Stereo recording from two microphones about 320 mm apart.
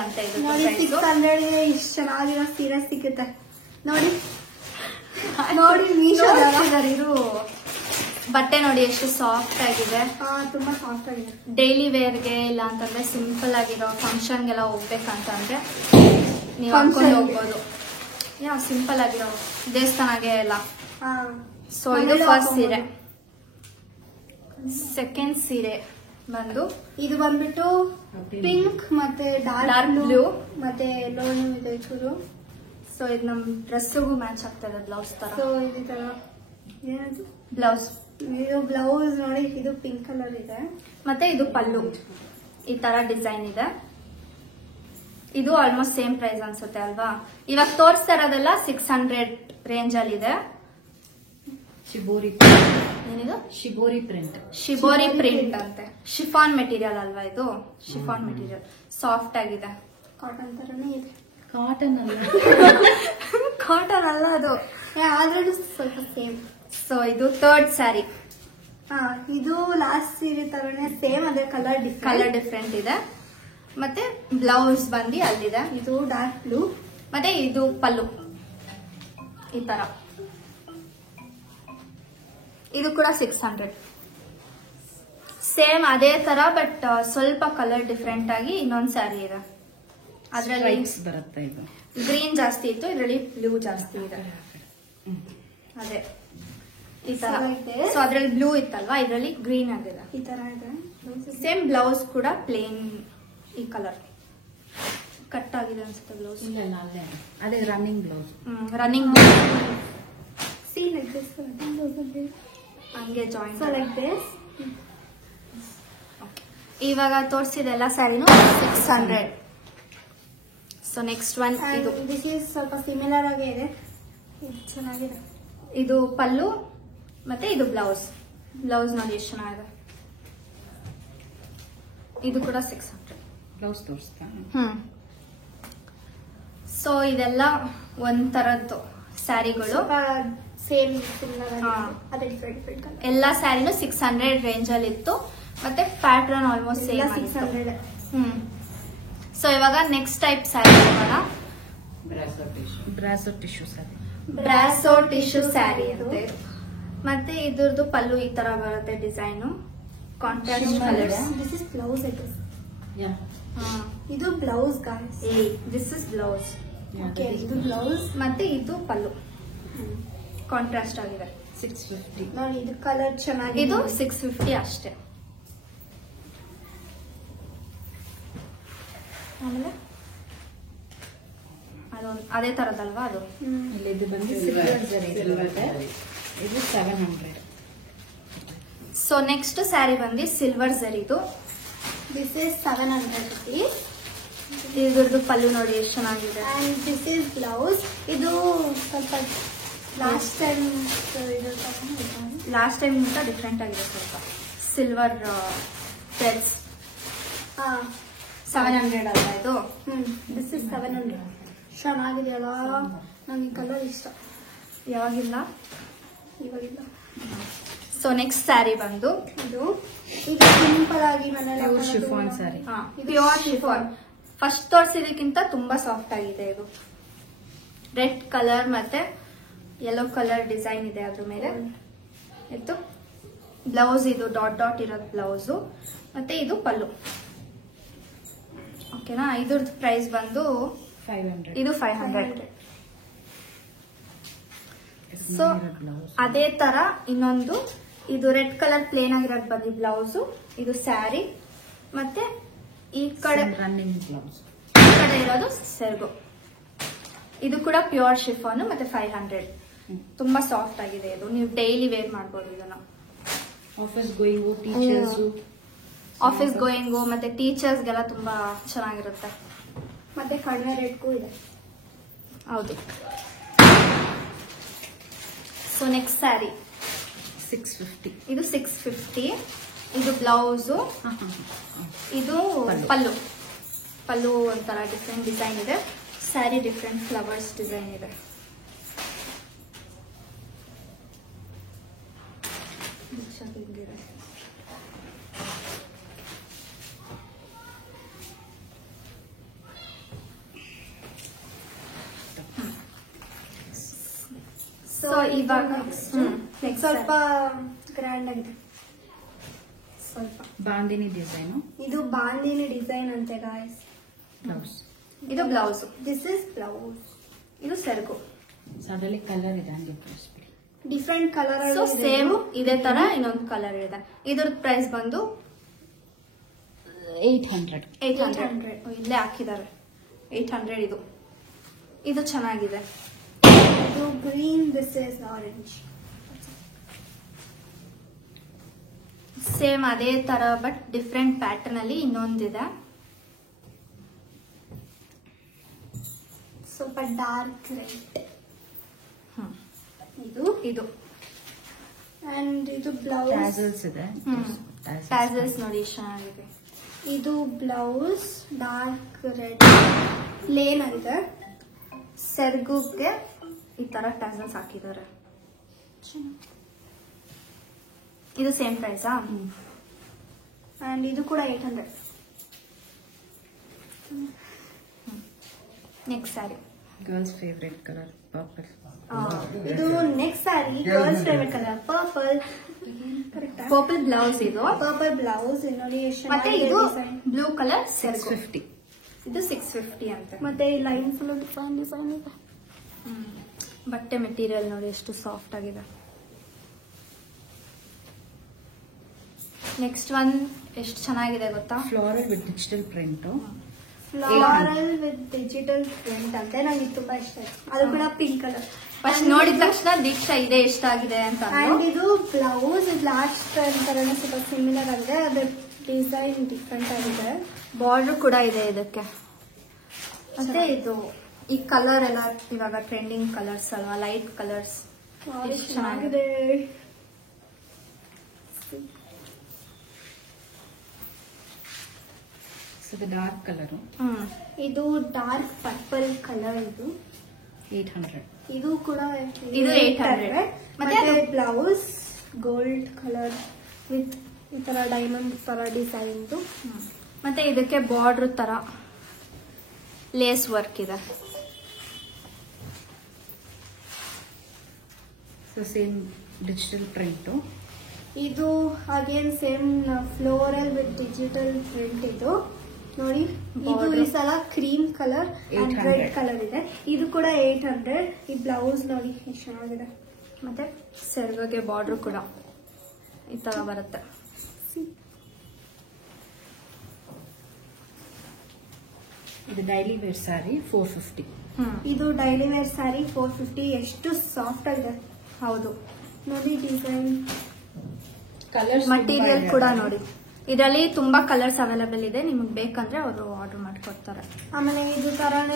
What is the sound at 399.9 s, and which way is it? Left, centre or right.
A woman's voice, centre.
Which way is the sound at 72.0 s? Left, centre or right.
Centre.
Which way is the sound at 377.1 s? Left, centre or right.
Right.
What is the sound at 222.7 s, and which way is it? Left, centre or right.
Speech, centre.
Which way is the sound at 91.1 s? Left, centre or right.
Right.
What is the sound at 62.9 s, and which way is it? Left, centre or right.
Speech, centre.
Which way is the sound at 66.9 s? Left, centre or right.
Centre.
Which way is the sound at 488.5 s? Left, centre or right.
Centre.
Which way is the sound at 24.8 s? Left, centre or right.
Centre.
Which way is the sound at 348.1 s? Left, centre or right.
Centre.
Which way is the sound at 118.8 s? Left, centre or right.
Centre.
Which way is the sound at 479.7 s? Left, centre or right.
Right.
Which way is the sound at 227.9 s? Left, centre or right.
Centre.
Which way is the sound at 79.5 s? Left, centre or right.
Centre.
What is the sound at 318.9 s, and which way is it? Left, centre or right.
A woman's voice, centre.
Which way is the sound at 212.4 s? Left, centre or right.
Centre.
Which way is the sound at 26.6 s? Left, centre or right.
Centre.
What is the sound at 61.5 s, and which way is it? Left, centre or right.
A woman's voice, right.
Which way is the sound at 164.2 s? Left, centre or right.
Centre.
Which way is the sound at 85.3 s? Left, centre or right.
Centre.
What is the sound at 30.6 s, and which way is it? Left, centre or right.
A woman's voice, centre.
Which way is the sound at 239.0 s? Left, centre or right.
Centre.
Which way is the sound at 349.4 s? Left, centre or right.
Centre.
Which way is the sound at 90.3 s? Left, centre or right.
Centre.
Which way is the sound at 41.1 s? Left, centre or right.
Centre.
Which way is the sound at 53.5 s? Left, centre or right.
Right.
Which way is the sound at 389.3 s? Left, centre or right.
Centre.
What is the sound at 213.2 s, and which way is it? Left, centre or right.
Speech, centre.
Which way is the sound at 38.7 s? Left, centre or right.
Centre.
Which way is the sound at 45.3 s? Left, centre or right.
Centre.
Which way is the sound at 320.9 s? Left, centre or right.
Centre.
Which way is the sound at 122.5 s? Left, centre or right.
Centre.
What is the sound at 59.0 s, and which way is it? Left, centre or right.
A woman's voice, centre.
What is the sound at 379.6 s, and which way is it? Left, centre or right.
A woman's voice, centre.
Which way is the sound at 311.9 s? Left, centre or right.
Centre.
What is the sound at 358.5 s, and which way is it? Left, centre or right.
A woman's voice, centre.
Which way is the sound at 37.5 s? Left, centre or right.
Centre.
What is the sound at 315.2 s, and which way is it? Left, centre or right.
A woman's voice, centre.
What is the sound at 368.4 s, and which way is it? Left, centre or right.
A woman's voice, centre.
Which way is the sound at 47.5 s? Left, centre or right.
Centre.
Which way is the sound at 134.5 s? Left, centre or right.
Centre.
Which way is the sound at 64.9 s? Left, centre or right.
Centre.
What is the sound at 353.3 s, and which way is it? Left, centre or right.
A woman's voice, right.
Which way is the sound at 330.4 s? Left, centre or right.
Centre.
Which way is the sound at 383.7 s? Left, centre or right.
Centre.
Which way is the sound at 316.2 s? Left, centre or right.
Centre.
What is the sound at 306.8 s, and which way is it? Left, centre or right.
A woman's voice, centre.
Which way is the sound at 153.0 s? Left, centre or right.
Right.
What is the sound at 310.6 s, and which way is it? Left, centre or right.
A woman's voice, right.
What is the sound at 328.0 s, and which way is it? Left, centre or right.
A woman's voice, centre.